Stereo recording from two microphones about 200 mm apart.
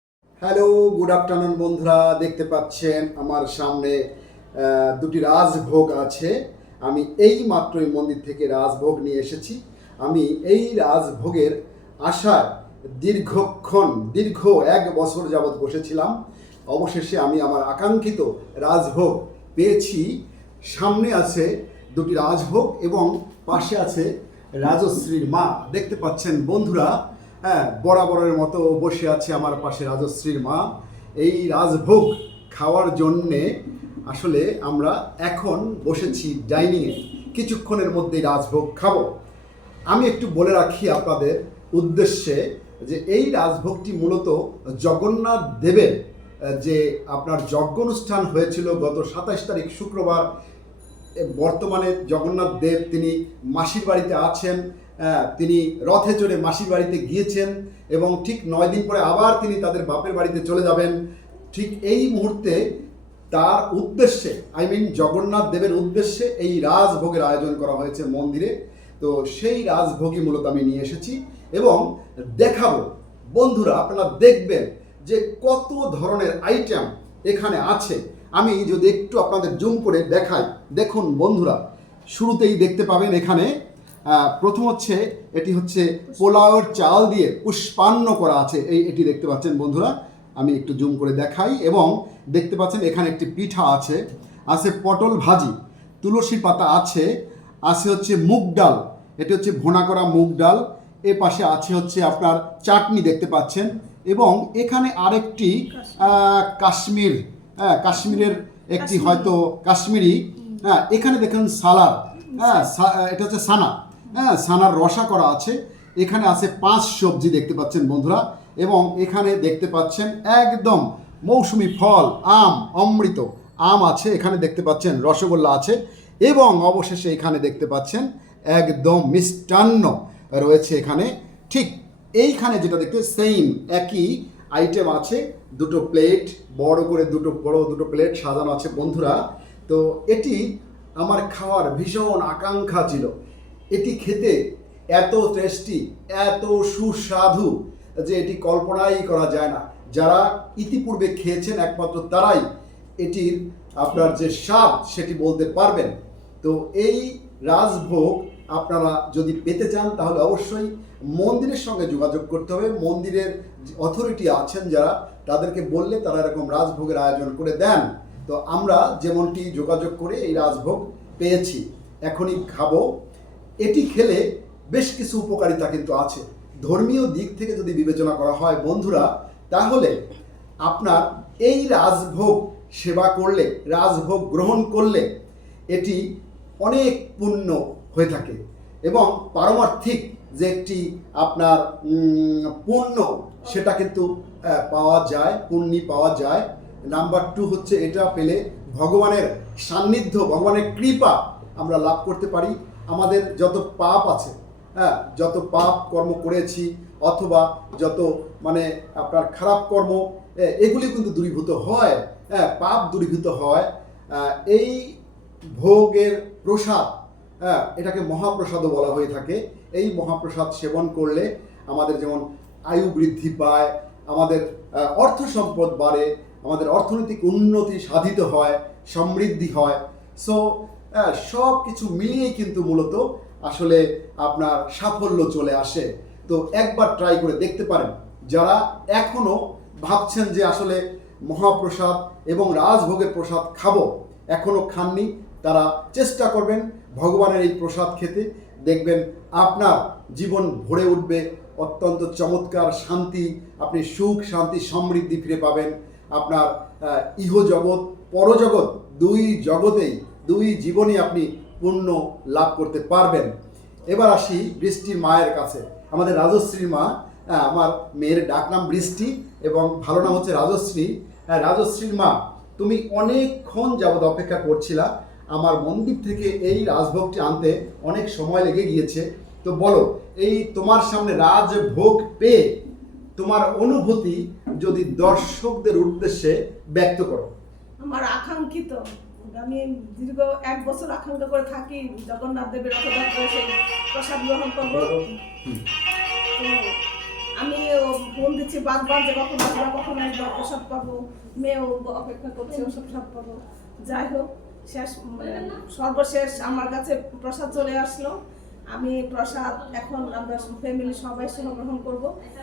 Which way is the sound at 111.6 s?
30° right (ahead or behind).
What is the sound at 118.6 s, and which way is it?
Speech, 30° right (ahead or behind).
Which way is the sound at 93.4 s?
35° right (ahead or behind).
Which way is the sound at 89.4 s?
25° right (ahead or behind).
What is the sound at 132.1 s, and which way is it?
Speech, 30° right (ahead or behind).